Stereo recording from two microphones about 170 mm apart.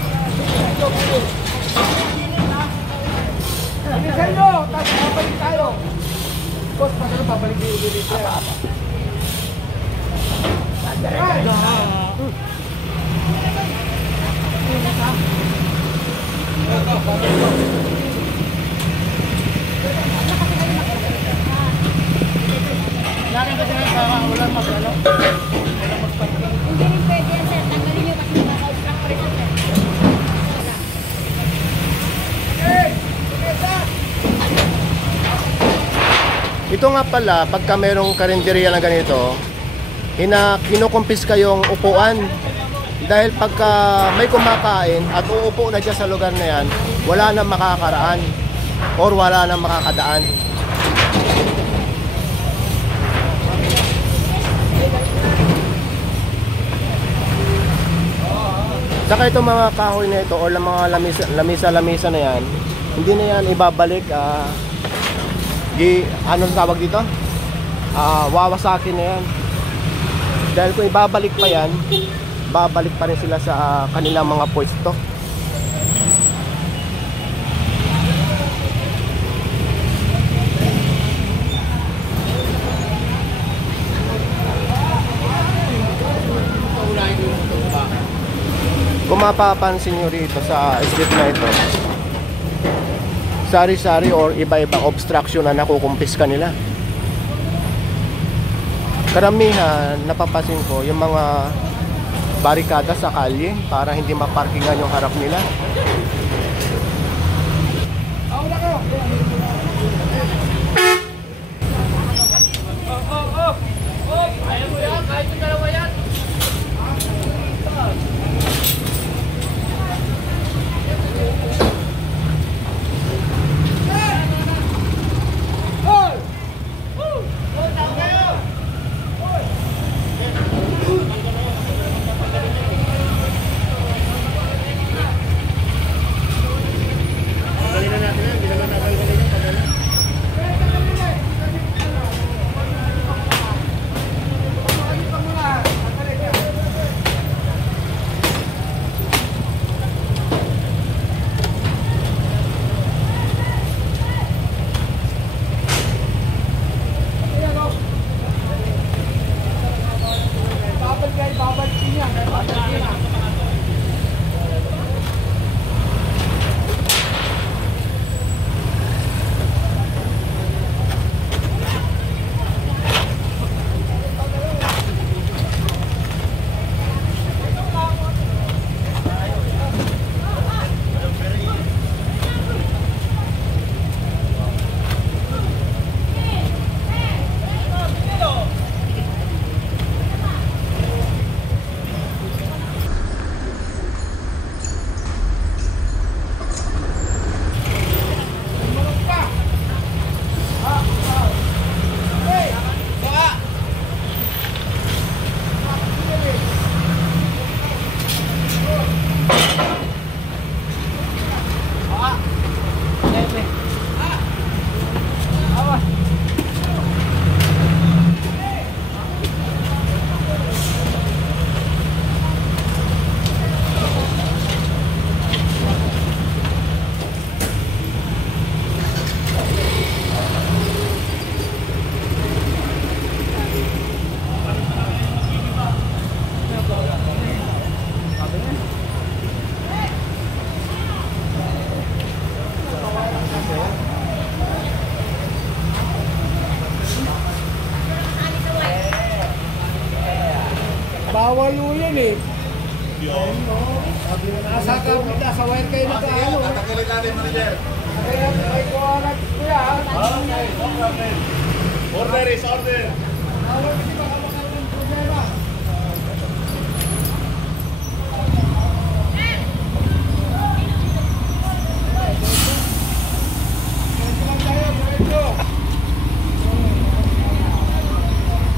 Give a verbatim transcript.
Bilisan nyo, tapos babalik tayo. Boss, paano babalik kayo ulit? Laki kasi may para walang mag-ano? Walang mag-parking. Hindi rin pwede yan, sir. Tanggalin nyo kasi maka-obstruct pa rin yan, sir. Ito nga pala, pagka mayroong karinderya na ganito, hina, kinukumpiska yung upuan. Dahil pagka may kumakain at uupo na dyan sa lugar na yan, wala nang makakaraan or wala nang makakadaan. Saka itong mga kahoy na ito or mga lamisa-lamisa na yan, hindi na yan ibabalik. Uh, di, anong tawag dito? Uh, wawasakin na yan. Dahil kung ibabalik pa yan, babalik pa rin sila sa uh, kanilang mga pwesto. Kung mapapansin nyo rito sa street na ito, sari-sari or iba-ibang obstruction na nakukumpiska nila. Karamihan, napapansin ko, yung mga barikada sa kalye para hindi maparkingan yung harap nila. Bawal mo yun eh. Yun. Nasa kapita, sa wire kayo na tayo. Tatakilin natin, manager. Kaya ay kuwanag kuya. Okay, okay. Order is order. Bawal kasi baka magkaroon problema.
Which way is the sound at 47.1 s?
5° right (ahead or behind).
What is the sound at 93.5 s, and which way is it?
Speech, centre (ahead or behind).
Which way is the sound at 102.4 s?
5° left (ahead or behind).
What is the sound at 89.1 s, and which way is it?
Speech, centre (ahead or behind).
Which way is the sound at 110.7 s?
55° right (ahead or behind).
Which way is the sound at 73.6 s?
5° right (ahead or behind).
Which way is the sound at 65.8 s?
5° left (ahead or behind).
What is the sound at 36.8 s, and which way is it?
Speech, centre (ahead or behind).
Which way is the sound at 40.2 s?
Centre (ahead or behind).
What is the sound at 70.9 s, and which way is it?
Speech, centre (ahead or behind).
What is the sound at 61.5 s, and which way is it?
Speech, 10° right (ahead or behind).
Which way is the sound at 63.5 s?
10° right (ahead or behind).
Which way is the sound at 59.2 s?
10° right (ahead or behind).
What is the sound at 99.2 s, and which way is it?
Speech, centre (ahead or behind).